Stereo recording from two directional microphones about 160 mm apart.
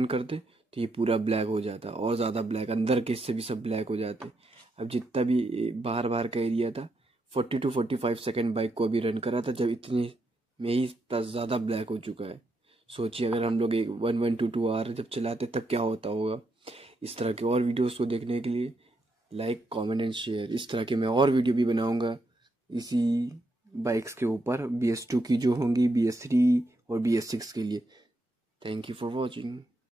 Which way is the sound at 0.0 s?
35° right (ahead or behind).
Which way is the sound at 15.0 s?
40° right (ahead or behind).